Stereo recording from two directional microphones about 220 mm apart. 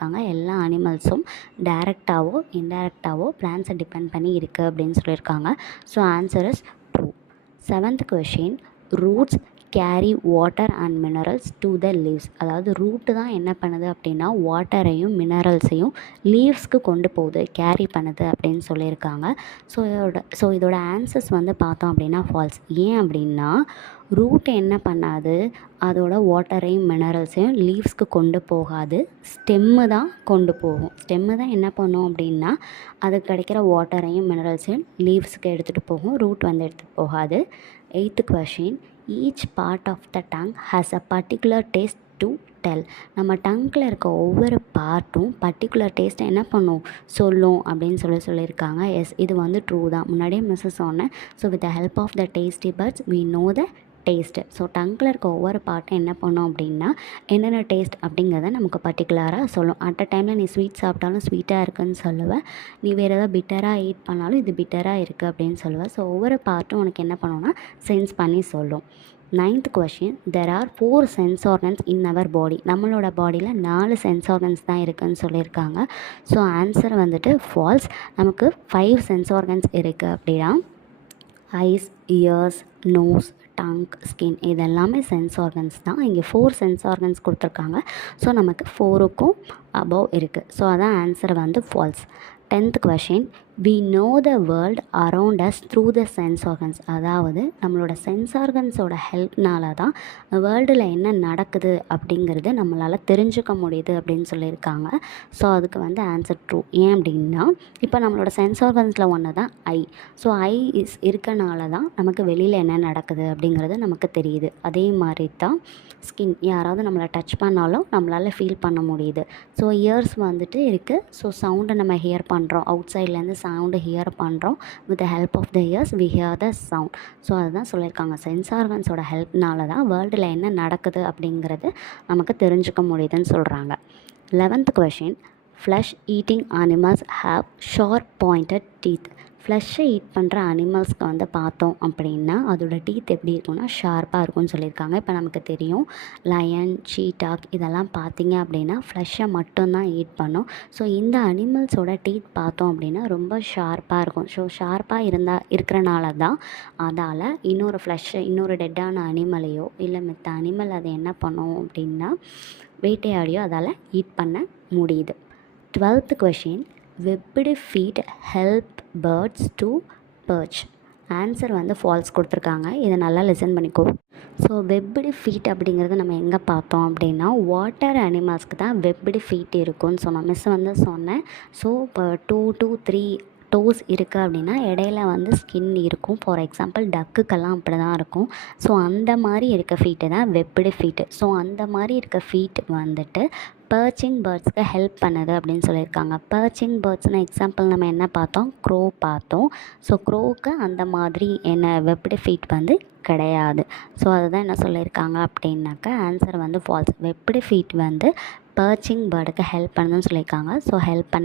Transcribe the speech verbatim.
சொல்லியிருக்காங்க. எல்லா அனிமல்ஸும் டைரெக்டாவோ இன்டைரக்டாவோ பிளான்ஸை டிபெண்ட் பண்ணி இருக்குது அப்படின்னு சொல்லியிருக்காங்க. So answer is true. Seventh question, roots carry water and minerals to the leaves. அதாவது ரூட்டு தான் என்ன பண்ணுது அப்படின்னா வாட்டரையும் மினரல்ஸையும் லீவ்ஸ்க்கு கொண்டு போகுது, கேரி பண்ணுது அப்படின்னு சொல்லியிருக்காங்க. ஸோ இதோட ஸோ இதோட ஆன்சர்ஸ் வந்து பார்த்தோம் அப்படின்னா ஃபால்ஸ். ஏன் அப்படின்னா ரூட் என்ன பண்ணாது, அதோட வாட்டரையும் மினரல்ஸையும் லீவ்ஸ்க்கு கொண்டு போகாது, ஸ்டெம்மு தான் கொண்டு போகும். ஸ்டெம்மு தான் என்ன பண்ணும் அப்படின்னா அதுக்கு கிடைக்கிற வாட்டரையும் மினரல்ஸையும் லீவ்ஸ்க்கு எடுத்துகிட்டு போகும், ரூட் வந்து எடுத்துகிட்டு போகாது. Eighth question, each part of the tongue has a particular taste to tell. நம்ம டங்கில் இருக்க ஒவ்வொரு பார்ட்டும் பர்டிகுலர் டேஸ்ட்டை என்ன பண்ணும், சொல்லும் அப்படின்னு சொல்லி சொல்லியிருக்காங்க. எஸ், இது வந்து ட்ரூ தான். முன்னாடியே மிஸ்ஸஸ் சொன்னேன். So with the help of the tasty birds we know the taste. So டங்கில் இருக்க ஒவ்வொரு பார்ட்டும் என்ன பண்ணோம் அப்படின்னா என்னென்ன டேஸ்ட் அப்படிங்கிறத நமக்கு பர்டிகுலராக சொல்லும். அட் அ டைமில் நீ ஸ்வீட் சாப்பிட்டாலும் ஸ்வீட்டாக இருக்குதுன்னு சொல்லுவேன், நீ வேறு ஏதாவது பிட்டராக ஈட் பண்ணாலும் இது பிட்டராக இருக்குது அப்படின்னு சொல்லுவேன். ஸோ ஒவ்வொரு பார்ட்டும் உனக்கு என்ன பண்ணோன்னா சென்ஸ் பண்ணி சொல்லும். Ninth question, there are four sense organs இன் அவர் பாடி. நம்மளோட பாடியில் நாலு சென்ஸ் ஆர்கன்ஸ் தான் இருக்குதுன்னு சொல்லியிருக்காங்க. ஸோ ஆன்சர் வந்துட்டு ஃபால்ஸ். நமக்கு ஃபைவ் சென்ஸ் ஆர்கன்ஸ் இருக்குது அப்படின்னா ice, years, nose, tongue, skin இதெல்லாமே சென்ஸ் ஆர்கன்ஸ் தான். இங்கே ஃபோர் சென்ஸ் ஆர்கன்ஸ் கொடுத்துருக்காங்க. ஸோ நமக்கு ஃபோருக்கும் அபவ் இருக்குது. ஸோ அதான் ஆன்சர் வந்து falls. Tenth question, we know the world around us through the sense organs. அதாவது நம்மளோட சென்ஸ் ஆர்கன்ஸோட ஹெல்ப்னால தான் வேர்ல்டில் என்ன நடக்குது அப்படிங்கிறது நம்மளால் தெரிஞ்சுக்க முடியுது அப்படின்னு சொல்லியிருக்காங்க. ஸோ அதுக்கு வந்து ஆன்சர் ட்ரூ. ஏன் அப்படின்னா இப்போ நம்மளோட சென்ஸ் ஆர்கன்ஸில் ஒன்று தான் ஐ. ஸோ ஐ இஸ் இருக்கனால தான் நமக்கு வெளியில் என்ன நடக்குது அப்படிங்கிறது நமக்கு தெரியுது. அதே மாதிரி தான் ஸ்கின், யாராவது நம்மளை டச் பண்ணாலும் நம்மளால் ஃபீல் பண்ண முடியுது. ஸோ இயர்ஸ் வந்துட்டு இருக்குது. ஸோ சவுண்டை நம்ம ஹியர் பண்ணுறோம், அவுட் சைட்லேருந்து சவுண்டு ஹியர் பண்ணுறோம். With the help of the years we here the sound. So அதுதான் சொல்லியிருக்காங்க, சென்ஸ் ஆர்கன்ஸோட ஹெல்ப்னால தான் வேர்ல்டில் என்ன நடக்குது அப்படிங்கிறது நமக்கு தெரிஞ்சுக்க முடியுதுன்னு சொல்கிறாங்க. Eleventh question, flush eating animals have sharp pointed teeth. ஃப்ளஷ்ஷை eat பண்ணுற அனிமல்ஸ்க்கு வந்து பார்த்தோம் அப்படின்னா அதோட டீத் எப்படி இருக்குன்னா ஷார்ப்பாக இருக்கும்னு சொல்லியிருக்காங்க. இப்போ நமக்கு தெரியும் லயன், சீட்டாக் இதெல்லாம் பார்த்திங்க அப்படின்னா ஃப்ளஷ்ஷை மட்டும்தான் ஈட் பண்ணும். ஸோ இந்த அனிமல்ஸோட டீத் பார்த்தோம் அப்படின்னா ரொம்ப ஷார்ப்பாக இருக்கும். ஸோ ஷார்ப்பாக இருந்தால் இருக்கிறனால தான் அதால் இன்னொரு ஃப்ளஷ்ஷை, இன்னொரு டெட்டான அனிமலையோ இல்லை மித்த அனிமல் அதை என்ன பண்ணும் அப்படின்னா வேட்டையாடியோ அதால் ஈட் பண்ண முடியுது. Twelfth question, webbed feet help birds to birch. Answer வந்து ஃபால்ஸ் கொடுத்துருக்காங்க. இதை நல்லா லிசன் பண்ணிக்கோ. ஸோ வெப்டு ஃபீட் அப்படிங்கிறது நம்ம எங்கே பார்த்தோம் அப்படின்னா வாட்டர் அனிமல்ஸ்க்கு தான் வெப்டு ஃபீட் இருக்கும்னு சொன்னோம். மிஸ் வந்து சொன்னேன். ஸோ இப்போ டூ டூ த்ரீ டோஸ் இருக்குது அப்படின்னா இடையில வந்து ஸ்கின் இருக்கும். ஃபார் எக்ஸாம்பிள் டக்குக்கெல்லாம் அப்படி தான் இருக்கும். ஸோ அந்த மாதிரி இருக்க ஃபீட்டு தான் வெப்டு ஃபீட்டு. ஸோ அந்த மாதிரி இருக்க ஃபீட் வந்துட்டு பர்ச்சிங் பேர்ட்ஸ்க்கு ஹெல்ப் பண்ணுது அப்படின்னு சொல்லியிருக்காங்க. பர்ச்சிங் பேர்ட்ஸ்னால் எக்ஸாம்பிள் நம்ம என்ன பார்த்தோம், க்ரோ பார்த்தோம். ஸோ க்ரோவுக்கு அந்த மாதிரி என்ன வெப்டு ஃபீட் வந்து கிடையாது. ஸோ அதுதான் என்ன சொல்லியிருக்காங்க அப்படின்னாக்கா ஆன்சர் வந்து ஃபால்ஸ். வெப்டு ஃபீட் வந்து பர்ச்சிங் பேர்டுக்கு ஹெல்ப் பண்ணுதுன்னு சொல்லியிருக்காங்க. ஸோ ஹெல்ப் பண்ண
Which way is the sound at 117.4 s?
50° right (ahead or behind).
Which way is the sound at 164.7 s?
45° right (ahead or behind).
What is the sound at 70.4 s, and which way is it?
Speech, 50° right (ahead or behind).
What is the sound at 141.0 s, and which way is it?
Speech, 50° right (ahead or behind).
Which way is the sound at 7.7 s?
50° right (ahead or behind).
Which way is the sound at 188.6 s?
50° right (ahead or behind).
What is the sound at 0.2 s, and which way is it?
Speech, 55° right (ahead or behind).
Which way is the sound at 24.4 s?
50° right (ahead or behind).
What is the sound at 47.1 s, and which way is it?
A woman's voice, 50° right (ahead or behind).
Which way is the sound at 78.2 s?
50° right (ahead or behind).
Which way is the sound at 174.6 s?
50° right (ahead or behind).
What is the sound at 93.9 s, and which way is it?
A woman's voice, 50° right (ahead or behind).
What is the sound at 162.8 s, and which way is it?
Speech, 50° right (ahead or behind).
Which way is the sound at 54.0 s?
50° right (ahead or behind).